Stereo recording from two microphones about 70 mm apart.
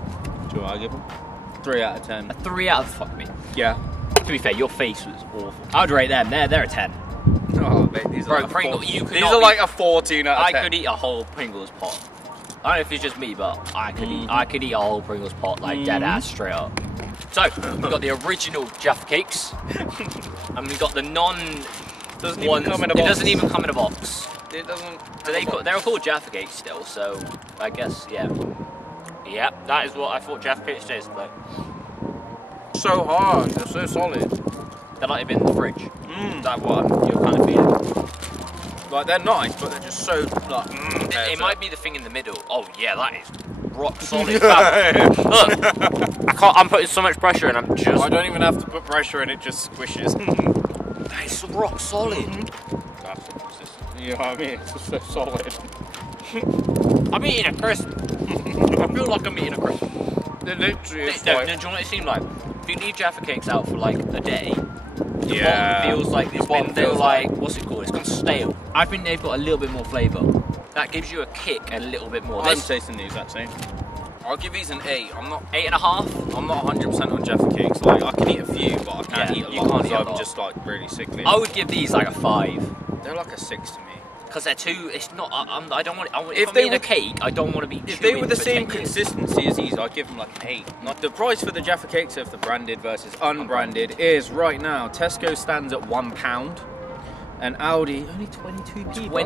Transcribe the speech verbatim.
Do you know what I give them? Three out of ten. A three out of fuck me. Yeah. To be fair, your face was awful. I would rate them. They're they're a ten. Oh mate, these Bro, are like Pringle, you could These are like a fourteen out of I ten. I could eat a whole Pringles pot. I don't know if it's just me, but I could mm. eat I could eat a whole Pringles pot like mm. dead ass straight up. So we've got the original Jaffa Cakes, and we've got the non. Doesn't ones. Even come in a box. It doesn't even come in a box. It doesn't. Do they call, they're called Jaffa Cakes still, so I guess yeah. Yep, that is what I thought Jaffa Cakes tasted like. So hard, they're so solid. They're like they've been in the fridge. Mm. That one you're kind of feeling. Like they're nice, but they're just so like. Mm, it it might be the thing in the middle. Oh yeah, that is rock solid. Look, I can't. I'm putting so much pressure, and I'm just. I don't even have to put pressure, and it just squishes. That is rock solid. Mm-hmm. That's just, you know what I mean? It's just so solid. I'm eating a crisp. I feel like I'm eating a crisp. They're literally. They, no, like... no, do you know what it seemed like? If you leave Jaffa Cakes out for like a day. The yeah. bottom feels like the bottom feels like, like what's it called? It's gone stale. I think they've got a little bit more flavour. That gives you a kick a little bit more. I'm tasting the exact same. I'll give these an eight. I'm not eight and a half. I'm not one hundred percent on Jaffa Cakes. Like I can eat a few, but I can't yeah, eat a lot. Can't eat I'm a lot. just like really sickly. I would give these like a five. They're like a six to me. Because they're too. It's not. I, I'm, I don't want. I, if, if I'm they eating were, a cake, I don't want to be. If they were the same consistency as these, I'd give them like an eight. Like the price for the Jaffa Cakes of the branded versus unbranded is right now. Tesco stands at one pound, and Aldi only twenty-two p.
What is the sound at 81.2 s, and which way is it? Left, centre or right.
Speech, centre.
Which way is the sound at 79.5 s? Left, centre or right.
Centre.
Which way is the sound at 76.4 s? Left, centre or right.
Centre.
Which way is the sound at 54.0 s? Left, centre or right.
Centre.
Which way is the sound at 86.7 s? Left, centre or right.
Centre.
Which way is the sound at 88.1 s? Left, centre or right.
Centre.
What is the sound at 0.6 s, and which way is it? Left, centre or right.
A man's voice, centre.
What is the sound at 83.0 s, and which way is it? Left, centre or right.
Speech, centre.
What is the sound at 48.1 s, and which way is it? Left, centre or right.
Speech, centre.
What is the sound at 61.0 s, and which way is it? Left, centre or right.
Speech, centre.